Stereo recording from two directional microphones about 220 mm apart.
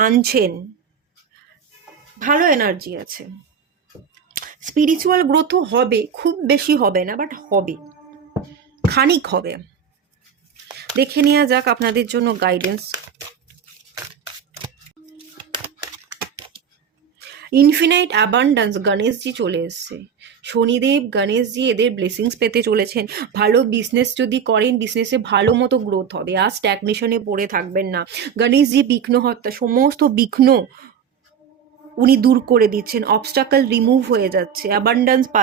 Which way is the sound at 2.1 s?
35° right (ahead or behind).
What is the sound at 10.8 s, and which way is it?
Speech, 45° right (ahead or behind).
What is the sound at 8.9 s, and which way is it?
Speech, 45° right (ahead or behind).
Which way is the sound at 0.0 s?
45° right (ahead or behind).